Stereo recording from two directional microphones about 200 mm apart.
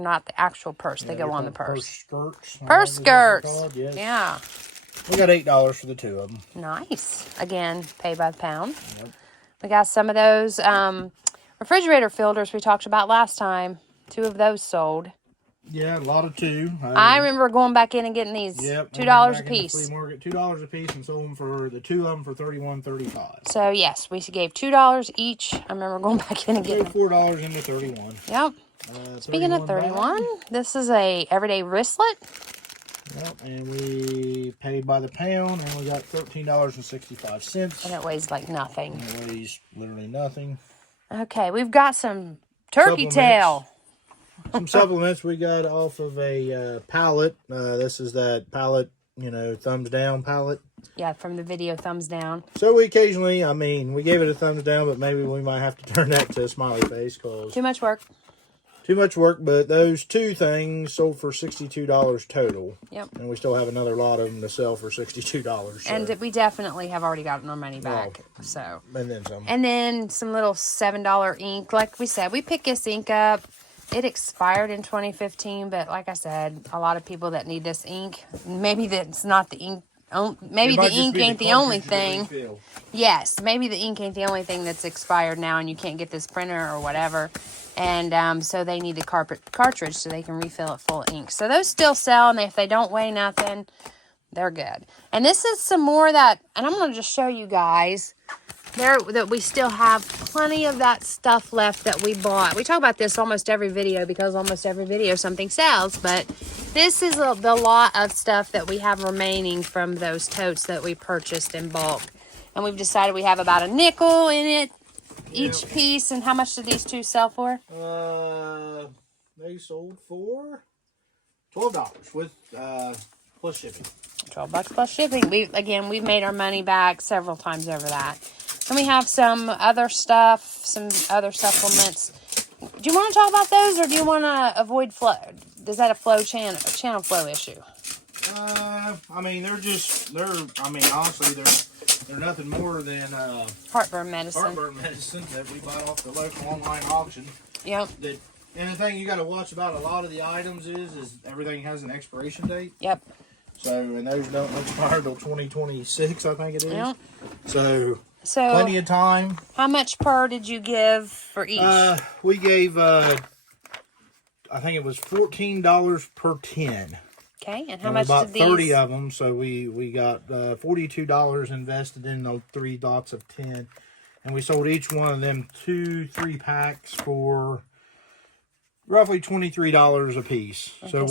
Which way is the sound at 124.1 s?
5° right (ahead or behind).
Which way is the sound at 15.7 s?
50° left (ahead or behind).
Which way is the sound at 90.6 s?
Centre (ahead or behind).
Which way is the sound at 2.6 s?
5° left (ahead or behind).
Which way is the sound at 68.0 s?
Centre (ahead or behind).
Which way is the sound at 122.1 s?
55° right (ahead or behind).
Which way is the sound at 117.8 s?
50° right (ahead or behind).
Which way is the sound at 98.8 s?
Centre (ahead or behind).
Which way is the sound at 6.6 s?
Centre (ahead or behind).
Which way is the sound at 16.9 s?
Centre (ahead or behind).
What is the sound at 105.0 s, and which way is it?
Speech, 5° left (ahead or behind).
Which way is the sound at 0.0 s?
Centre (ahead or behind).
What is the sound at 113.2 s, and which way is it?
A woman's voice, 5° left (ahead or behind).